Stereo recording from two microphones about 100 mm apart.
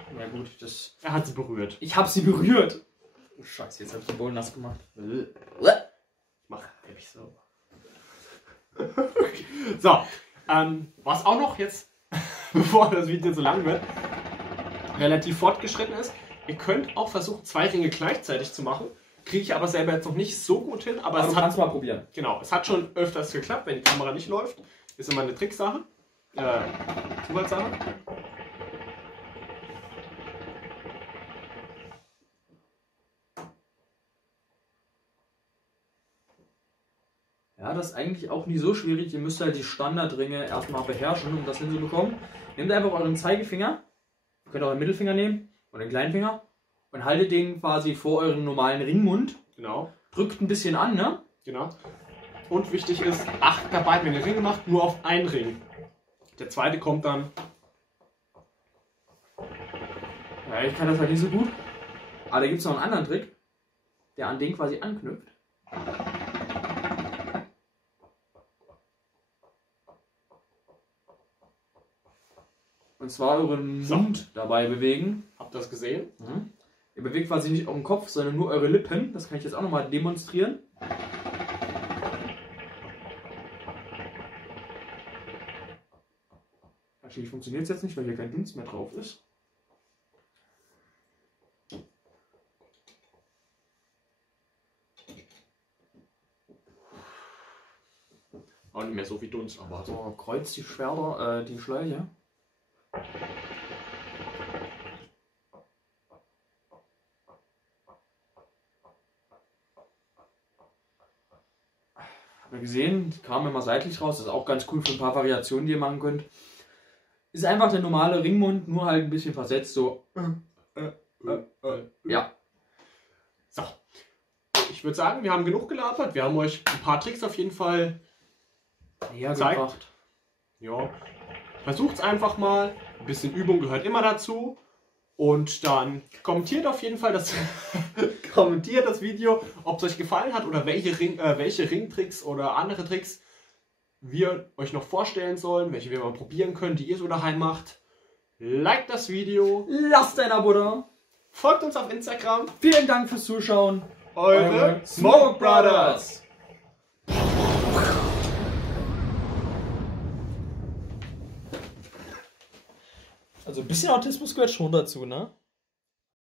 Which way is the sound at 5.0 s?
20° right (ahead or behind).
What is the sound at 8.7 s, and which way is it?
Speech, 20° right (ahead or behind).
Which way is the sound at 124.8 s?
10° right (ahead or behind).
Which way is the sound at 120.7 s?
20° left (ahead or behind).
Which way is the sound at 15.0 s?
10° right (ahead or behind).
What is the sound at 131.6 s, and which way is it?
Speech, 10° right (ahead or behind).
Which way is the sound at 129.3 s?
10° right (ahead or behind).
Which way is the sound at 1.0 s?
10° right (ahead or behind).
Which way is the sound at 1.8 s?
20° left (ahead or behind).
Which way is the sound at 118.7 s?
20° left (ahead or behind).